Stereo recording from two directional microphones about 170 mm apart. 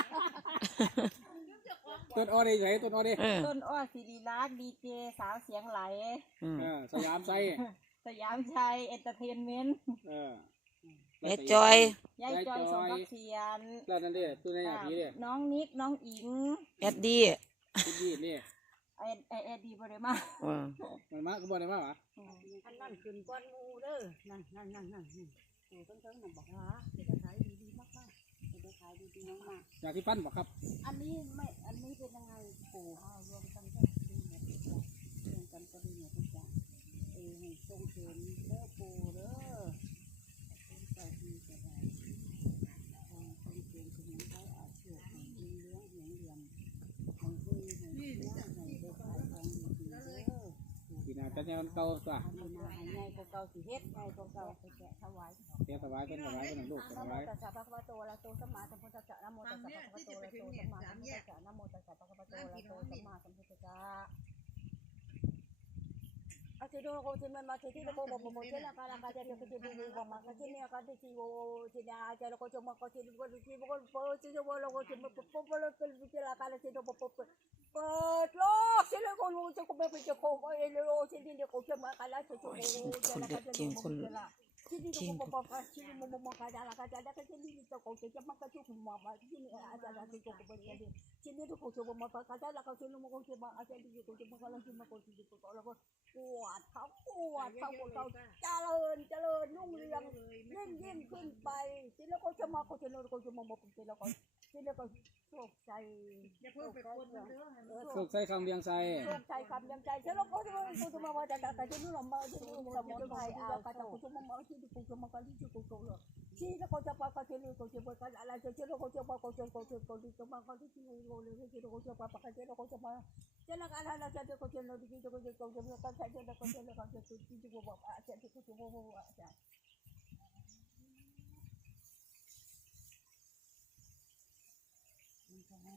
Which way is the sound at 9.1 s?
Centre (ahead or behind).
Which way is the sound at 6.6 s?
75° right (ahead or behind).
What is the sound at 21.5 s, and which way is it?
Speech, 75° right (ahead or behind).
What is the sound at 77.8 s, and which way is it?
Female singing, 25° right (ahead or behind).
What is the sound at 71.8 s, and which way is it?
Speech, centre (ahead or behind).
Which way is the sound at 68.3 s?
Centre (ahead or behind).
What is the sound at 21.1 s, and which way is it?
Speech, 60° right (ahead or behind).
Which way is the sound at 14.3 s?
70° right (ahead or behind).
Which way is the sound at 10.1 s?
65° right (ahead or behind).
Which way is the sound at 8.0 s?
25° left (ahead or behind).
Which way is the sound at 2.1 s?
75° right (ahead or behind).